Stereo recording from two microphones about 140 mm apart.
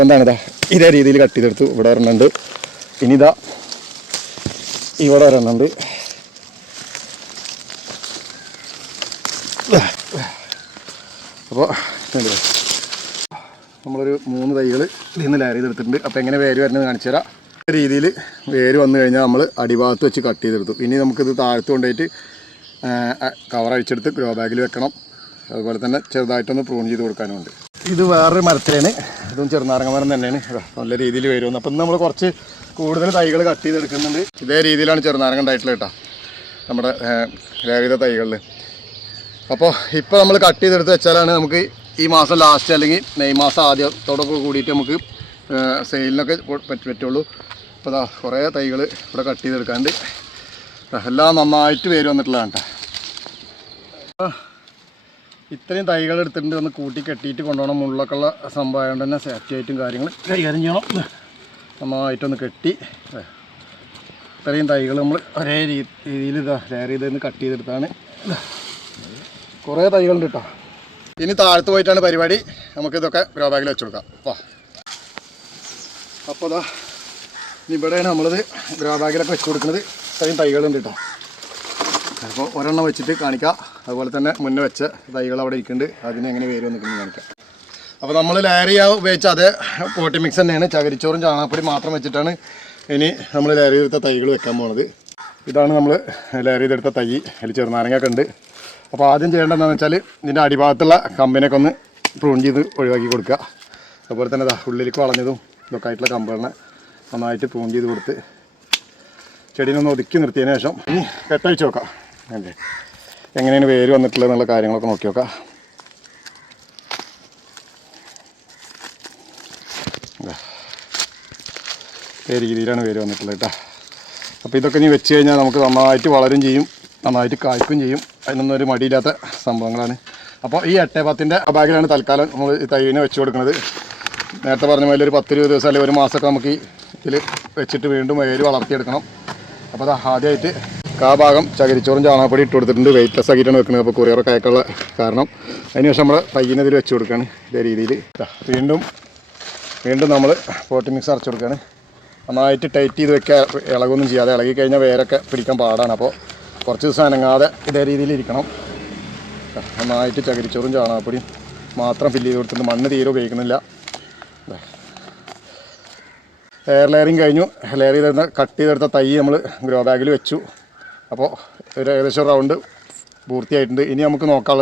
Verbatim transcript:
എന്താണിതാ ഇതേ രീതിയിൽ കട്ട് ചെയ്തെടുത്തു. ഇവിടെ ഒരെണ്ണുണ്ട്. ഇനിതാ ഇവിടെ ഒരെണ്ണുണ്ട്. അപ്പോൾ നമ്മളൊരു മൂന്ന് തൈകൾ ഇതിൽ നിന്ന് ലെയർ ചെയ്തെടുത്തിട്ടുണ്ട്. അപ്പോൾ എങ്ങനെ വേര് വരുന്നത് കാണിച്ചു തരാം. രീതിയിൽ വേര് വന്നു കഴിഞ്ഞാൽ നമ്മൾ അടിഭാഗത്ത് വെച്ച് കട്ട് ചെയ്തെടുത്തു. ഇനി നമുക്കിത് താഴ്ത്തു കൊണ്ടുപോയിട്ട് കവർ അഴിച്ചെടുത്ത് ഗ്രോ ബാഗിൽ വെക്കണം. അതുപോലെ തന്നെ ചെറുതായിട്ടൊന്ന് പ്രൂൺ ചെയ്ത് കൊടുക്കാനുമുണ്ട്. ഇത് വേറൊരു മരത്തിലാണ്. ഇതും ചെറുനാരങ്ങ മരം തന്നെയാണ്. നല്ല രീതിയിൽ വേര് വന്നു. അപ്പം നമ്മൾ കുറച്ച് കൂടുതൽ തൈകൾ കട്ട് ചെയ്തെടുക്കുന്നുണ്ട്. ഇതേ രീതിയിലാണ് ചെറുനാരങ്ങ ഉണ്ടായിട്ടുള്ളത് കേട്ടോ നമ്മുടെ ലെയർ ചെയ്ത തൈകളിൽ. അപ്പോൾ ഇപ്പോൾ നമ്മൾ കട്ട് ചെയ്തെടുത്ത് വെച്ചാലാണ് നമുക്ക് ഈ മാസം ലാസ്റ്റ് അല്ലെങ്കിൽ മെയ് മാസം ആദ്യത്തോടൊക്കെ കൂടിയിട്ട് നമുക്ക് സെയിലിനൊക്കെ പറ്റുള്ളൂ. അപ്പോൾ അതാ കുറേ തൈകൾ ഇവിടെ കട്ട് ചെയ്തെടുക്കാണ്ട് എല്ലാം നന്നായിട്ട് വേര് വന്നിട്ടുള്ളതാണ് കേട്ടോ. ഇത്രയും തൈകൾ എടുത്തിട്ടുണ്ട്. ഒന്ന് കൂട്ടി കെട്ടിയിട്ട് കൊണ്ടുപോകണം. മുള്ളൊക്കെ ഉള്ള സംഭവമായതുകൊണ്ട് തന്നെ സേഫ്റ്റി ആയിട്ടും കാര്യങ്ങൾ കൈകാര്യം ചെയ്യണം. നന്നായിട്ടൊന്ന് കെട്ടി ഇത്രയും തൈകൾ നമ്മൾ ഒരേ രീതിയിൽ ഇതാ ലെയർ ചെയ്ത് കട്ട് ചെയ്തെടുത്താണ്. കുറേ തൈകളുണ്ട് കേട്ടോ. ഇനി താഴത്ത് പോയിട്ടാണ് പരിപാടി. നമുക്കിതൊക്കെ ഗ്രോ ബാഗിൽ വെച്ച് കൊടുക്കാം. അപ്പോൾ അപ്പോൾ ഇതാ ഇവിടെയാണ് നമ്മളിത് ഗ്രോ ബാഗിലൊക്കെ വെച്ച് കൊടുക്കുന്നത്. ഇത്രയും തൈകളുണ്ട് കേട്ടോ. അപ്പോൾ ഒരെണ്ണം വെച്ചിട്ട് കാണിക്കാം. അതുപോലെ തന്നെ മുന്നേ വെച്ച തൈകൾ അവിടെ ഇരിക്കുന്നുണ്ട്. അതിന് എങ്ങനെ വേര് വന്നിട്ടുണ്ട് കാണിക്കാം. അപ്പോൾ നമ്മൾ ലെയർ ചെയ്യാൻ ഉപയോഗിച്ച അതേ പോട്ടി മിക്സ് തന്നെയാണ്. ചകിരിച്ചോറും ചാണകപ്പൊടി മാത്രം വെച്ചിട്ടാണ് ഇനി നമ്മൾ ലെയർ ചെയ്തെടുത്ത തൈകൾ വെക്കാൻ പോകുന്നത്. ഇതാണ് നമ്മൾ ലെയർ ചെയ്തെടുത്ത തൈ. അതിൽ ചെറുനാരങ്ങയൊക്കെ ഉണ്ട്. അപ്പോൾ ആദ്യം ചെയ്യേണ്ടതെന്ന് വെച്ചാൽ ഇതിൻ്റെ അടിഭാഗത്തുള്ള കമ്പിനൊക്കെ ഒന്ന് പ്രൂൺ ചെയ്ത് ഒഴിവാക്കി കൊടുക്കുക. അതുപോലെ തന്നെ ഇതാ ഉള്ളിലേക്ക് വളഞ്ഞതും ഇതൊക്കെ ആയിട്ടുള്ള കമ്പുകളെ നന്നായിട്ട് പ്രൂൺ ചെയ്ത് കൊടുത്ത് ചെടീനൊന്ന് ഒതുക്കി നിർത്തിയതിന് ശേഷം ഇനി കെട്ടഴിച്ച് നോക്കാം. അല്ലേ എങ്ങനെയാണ് വേര് വന്നിട്ടുള്ളത് എന്നുള്ള കാര്യങ്ങളൊക്കെ നോക്കി നോക്കാം. ഈ രീതിയിലാണ് വേര് വന്നിട്ടുള്ളത് കേട്ടോ. അപ്പോൾ ഇതൊക്കെ ഇനി വെച്ച് കഴിഞ്ഞാൽ നമുക്ക് നന്നായിട്ട് വളരും ചെയ്യും, നന്നായിട്ട് കായ്ക്കും ചെയ്യും. അതിനൊന്നും ഒരു മടിയില്ലാത്ത സംഭവങ്ങളാണ്. അപ്പോൾ ഈ എട്ടേ പത്തിൻ്റെ ബാഗിലാണ് തൽക്കാലം നമ്മൾ ഈ തൈവിനെ വെച്ച് കൊടുക്കുന്നത്. നേരത്തെ പറഞ്ഞ പോലെ ഒരു പത്ത് ഇരുപത് ദിവസം അല്ലെങ്കിൽ ഒരു മാസമൊക്കെ നമുക്ക് ഇതിൽ വെച്ചിട്ട് വീണ്ടും വേര് വളർത്തിയെടുക്കണം. അപ്പോൾ അത് ആദ്യമായിട്ട് ആ ഭാഗം ചകിരിച്ചോറും ചാണകപ്പൊടി ഇട്ട് കൊടുത്തിട്ടുണ്ട്. വെയിറ്റ്ലെസ് ആക്കിയിട്ടാണ് വെക്കുന്നത്. അപ്പോൾ കൊറിയറൊക്കെ അയക്കുള്ള കാരണം. അതിനുശേഷം നമ്മൾ തൈയിനെതിൽ വെച്ച് കൊടുക്കുകയാണ് ഇതേ രീതിയിൽ. വീണ്ടും വീണ്ടും നമ്മൾ പോട്ടി മിക്സ് അരച്ച് കൊടുക്കുകയാണ്. നന്നായിട്ട് ടൈറ്റ് ചെയ്ത് വെക്കുക. ഇളകൊന്നും ചെയ്യാതെ. ഇളകി കഴിഞ്ഞാൽ വേരൊക്കെ പിടിക്കാൻ പാടാണ്. അപ്പോൾ കുറച്ച് ദിവസം അനങ്ങാതെ ഇതേ രീതിയിൽ ഇരിക്കണം. നന്നായിട്ട് ചകിരിച്ചോറും ചാണകപ്പൊടിയും മാത്രം ഫില്ല് ചെയ്ത് കൊടുത്തിട്ട് മണ്ണ് തീരെ ഉപയോഗിക്കുന്നില്ല. എയർ ലെയറിങ് കഴിഞ്ഞു. ലെയർ ചെയ്തെടുത്ത കട്ട് ചെയ്തെടുത്ത തൈ നമ്മൾ ഗ്രോ ബാഗിൽ വെച്ചു. അപ്പോൾ ഒരു ഏകദേശം റൗണ്ട് പൂർത്തിയായിട്ടുണ്ട്. ഇനി നമുക്ക് നോക്കാനുള്ളത്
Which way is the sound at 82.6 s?
25° left (ahead or behind).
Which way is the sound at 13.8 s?
Centre (ahead or behind).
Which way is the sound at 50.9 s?
20° left (ahead or behind).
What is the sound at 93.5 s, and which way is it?
A man's voice, 35° left (ahead or behind).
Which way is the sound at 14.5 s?
20° right (ahead or behind).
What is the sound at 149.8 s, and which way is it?
Speech, 15° right (ahead or behind).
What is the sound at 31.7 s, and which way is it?
Speech, 20° left (ahead or behind).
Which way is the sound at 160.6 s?
15° right (ahead or behind).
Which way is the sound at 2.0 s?
55° right (ahead or behind).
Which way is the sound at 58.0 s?
30° left (ahead or behind).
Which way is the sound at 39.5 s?
30° left (ahead or behind).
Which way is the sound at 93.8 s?
60° left (ahead or behind).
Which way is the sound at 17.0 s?
Centre (ahead or behind).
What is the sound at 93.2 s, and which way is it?
A man's voice, 15° left (ahead or behind).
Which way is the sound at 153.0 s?
10° right (ahead or behind).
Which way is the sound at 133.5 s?
10° left (ahead or behind).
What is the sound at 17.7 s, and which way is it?
Speech, 15° left (ahead or behind).